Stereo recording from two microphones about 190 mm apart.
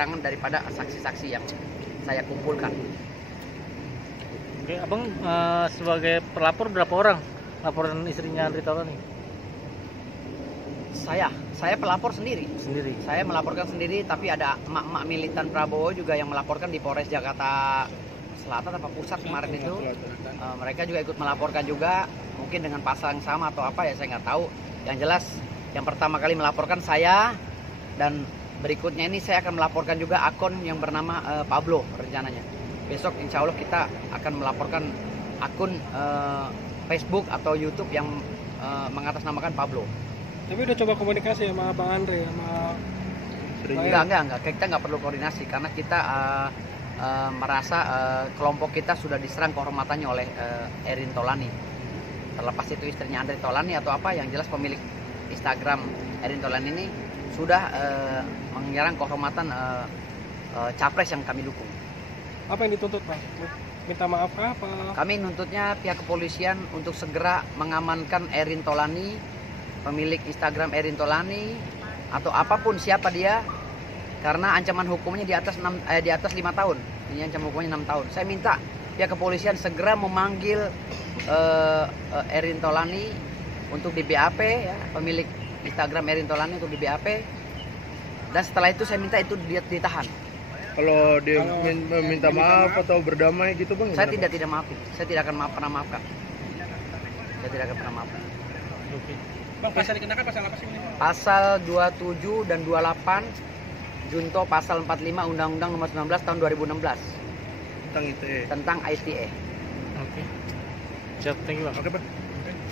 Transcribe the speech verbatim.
daripada saksi-saksi yang saya kumpulkan. Oke, abang uh, sebagai pelapor berapa orang laporan istrinya Andri Taulani? Saya, saya pelapor sendiri. Sendiri. Saya melaporkan sendiri, tapi ada emak-emak militan Prabowo juga yang melaporkan di Polres Jakarta Selatan apa Pusat kemarin itu. Uh, mereka juga ikut melaporkan juga, mungkin dengan pasal yang sama atau apa ya saya nggak tahu. Yang jelas, yang pertama kali melaporkan saya, dan berikutnya ini saya akan melaporkan juga akun yang bernama uh, Pablo rencananya. Besok insya Allah kita akan melaporkan akun uh, Facebook atau YouTube yang uh, mengatasnamakan Pablo. Tapi udah coba komunikasi sama Bang Andre, sama enggak, enggak, enggak, kita nggak perlu koordinasi karena kita uh, uh, merasa uh, kelompok kita sudah diserang kehormatannya oleh uh, Erin Taulani. Terlepas itu istrinya Andri Taulani atau apa, yang jelas pemilik Instagram Erin Taulani ini sudah uh, menyerang kehormatan uh, uh, capres yang kami dukung. Apa yang dituntut, Pak? Minta maaf apa? Kami nuntutnya pihak kepolisian untuk segera mengamankan Erin Taulani, pemilik Instagram Erin Taulani, atau apapun siapa dia, karena ancaman hukumnya di atas enam, eh, di atas lima tahun. Ini ancaman hukumnya enam tahun. Saya minta pihak kepolisian segera memanggil uh, uh, Erin Taulani untuk di B A P, ya, pemilik Instagram Erin Taulani untuk di B A P, dan setelah itu saya minta itu dia ditahan. Kalau dia meminta maaf atau berdamai gitu, Bang? Saya tidak tidak maafin. Saya tidak akan maaf, pernah maafkan. Saya tidak akan pernah maafkan. Oke. Bang, pasal dikenakan pasal apa sih ini? Pasal dua puluh tujuh dan dua puluh delapan, junto pasal empat puluh lima Undang-Undang Nomor sembilan belas Tahun dua ribu enam belas. Tentang I T E. Tentang I T E. Oke. Siap, thank you, Bang. Oke, Bang.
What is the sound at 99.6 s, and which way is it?
A man's voice, 55° right (ahead or behind).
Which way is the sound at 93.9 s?
Centre (ahead or behind).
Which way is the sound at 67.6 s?
Centre (ahead or behind).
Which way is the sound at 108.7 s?
10° right (ahead or behind).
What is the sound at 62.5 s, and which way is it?
Speech, 15° left (ahead or behind).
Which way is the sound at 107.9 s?
55° left (ahead or behind).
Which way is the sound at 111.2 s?
5° right (ahead or behind).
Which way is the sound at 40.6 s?
35° left (ahead or behind).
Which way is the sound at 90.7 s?
50° left (ahead or behind).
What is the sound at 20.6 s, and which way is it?
Speech, 5° right (ahead or behind).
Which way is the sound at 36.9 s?
5° right (ahead or behind).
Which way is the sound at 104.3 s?
5° right (ahead or behind).